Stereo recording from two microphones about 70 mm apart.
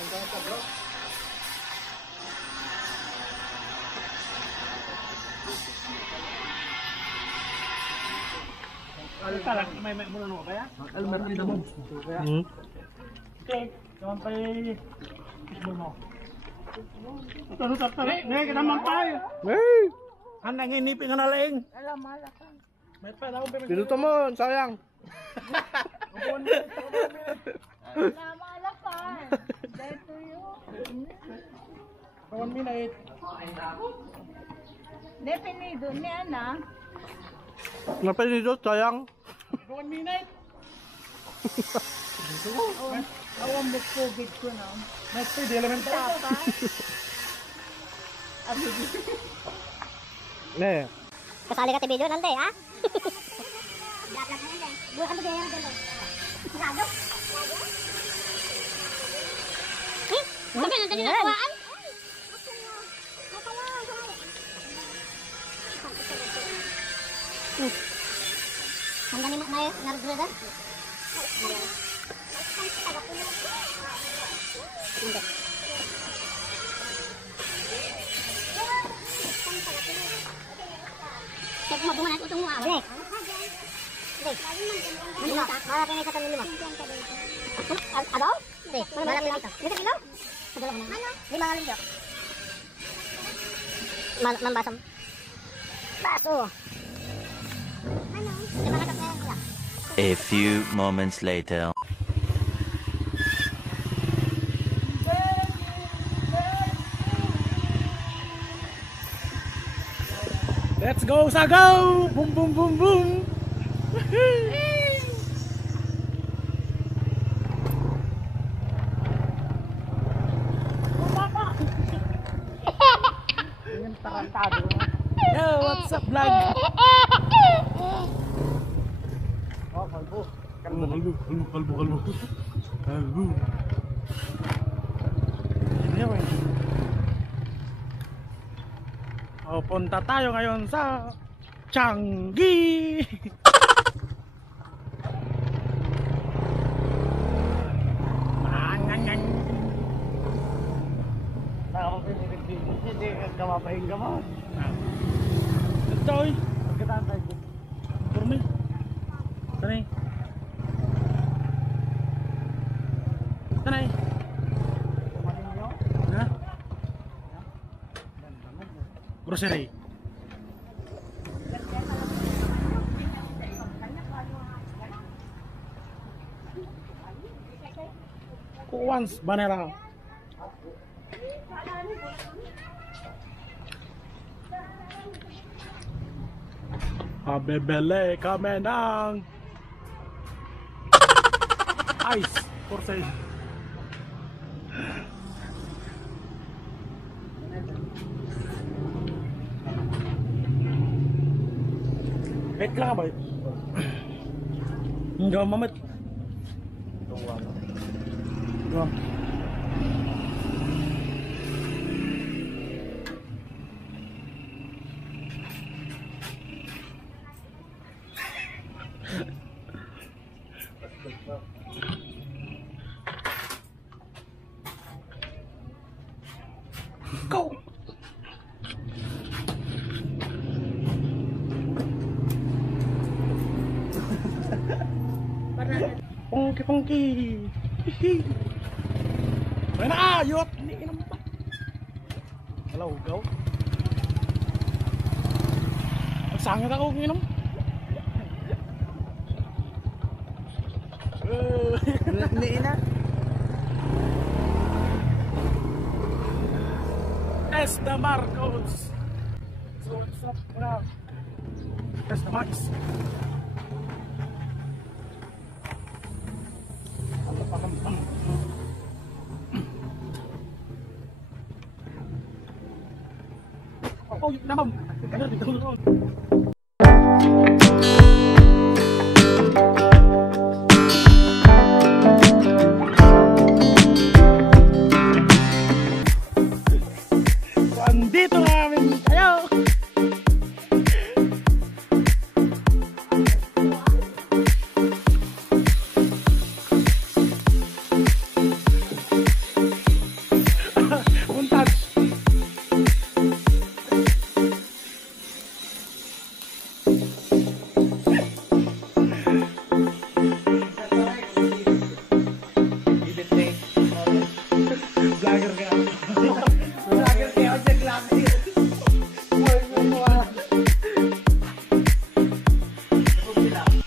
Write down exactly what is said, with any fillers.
Talak may may muna no kaya? Almer ni damo. Hmm. Okay, sampai mo. Ito ito tare, ne kita mampay. Eh. Anang inipin nga naling. Alam malakan. May pa daw pero. Dito mo, sayang. Alam malakan. Dito yo. One minute. Definido ni ana. Kenapa ini dot sayang? One minute. Awam dek COVID ko na. Next day elemental apa? Nih. Kasali ka sa video nanti, ha? Dapat na yan. Bukan mo ganyan dito. Lado. Eh? Sabi na tadi nakuhaan. Ang ganing na nardreda. Hindi. Check mo bunga natin itong mga abek. Hindi. Hindi. Marap yung isa tanong lima. Agaw? Hindi. Marap yung isa. Hindi ka ilaw? Padala ko na. Hindi mga lingyo. Mambasam. Baso. A few moments later. Let's go, Sagaw! Boom, boom, boom, boom! Yo, what's up, vlog? Oh, kalbo. Kalbo, kalbo, kalbo, kalbo. Kalbo. Oh, punta tayo ngayon sa Changi. Kamapain ka mo. Ito oy. Pagkataan tayo. Turmi. Tanay. Tanay. Ha? Grocery. Once banera. Ah, bebele kami ng ice for sale. Wait lang ba? Enggak mamet. Enggak. Go. Pongki pongki. Hihi. Mana ayot ni nampak. Hello go. Sangat ako nginom. Ni na. Esta Marcos. So what's up now? Esta Marcos. Oh, yun naman. Ganun, ganun. Andito namin tayo.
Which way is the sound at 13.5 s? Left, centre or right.
Centre.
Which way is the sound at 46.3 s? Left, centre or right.
Right.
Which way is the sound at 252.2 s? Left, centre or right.
Centre.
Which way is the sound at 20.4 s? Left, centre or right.
Right.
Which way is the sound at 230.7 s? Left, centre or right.
Right.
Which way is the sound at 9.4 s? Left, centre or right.
Centre.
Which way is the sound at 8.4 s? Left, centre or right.
Centre.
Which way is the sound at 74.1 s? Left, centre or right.
Right.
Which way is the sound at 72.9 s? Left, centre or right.
Right.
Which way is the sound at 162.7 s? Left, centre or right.
Centre.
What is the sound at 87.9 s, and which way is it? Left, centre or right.
Speech, left.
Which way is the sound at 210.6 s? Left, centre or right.
Left.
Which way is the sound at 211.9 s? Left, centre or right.
Left.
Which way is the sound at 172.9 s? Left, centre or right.
Left.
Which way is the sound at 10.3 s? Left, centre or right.
Right.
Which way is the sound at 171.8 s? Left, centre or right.
Right.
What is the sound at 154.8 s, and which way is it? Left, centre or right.
Vehicle, left.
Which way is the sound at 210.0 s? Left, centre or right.
Left.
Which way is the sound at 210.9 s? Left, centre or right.
Left.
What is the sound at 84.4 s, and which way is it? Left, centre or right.
Speech, right.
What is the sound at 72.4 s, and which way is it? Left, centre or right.
Train, right.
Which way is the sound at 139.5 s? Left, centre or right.
Centre.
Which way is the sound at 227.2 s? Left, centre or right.
Centre.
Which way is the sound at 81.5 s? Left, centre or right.
Right.